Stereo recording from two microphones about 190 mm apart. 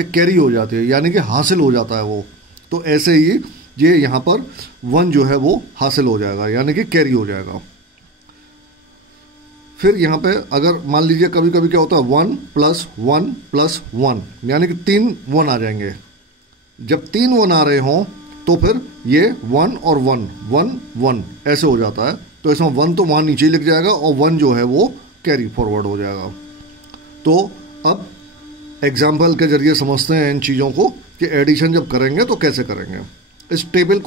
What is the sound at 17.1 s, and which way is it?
Speech, 50° right (ahead or behind).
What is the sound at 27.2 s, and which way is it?
Speech, 50° right (ahead or behind).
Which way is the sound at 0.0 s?
45° right (ahead or behind).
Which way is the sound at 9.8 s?
55° right (ahead or behind).